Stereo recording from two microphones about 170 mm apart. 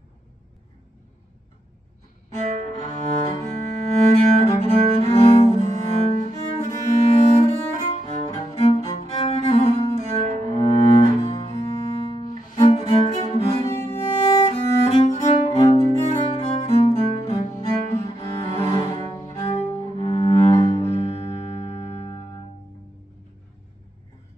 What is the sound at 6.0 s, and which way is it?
Cello, 45° left (ahead or behind).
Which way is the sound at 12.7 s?
35° left (ahead or behind).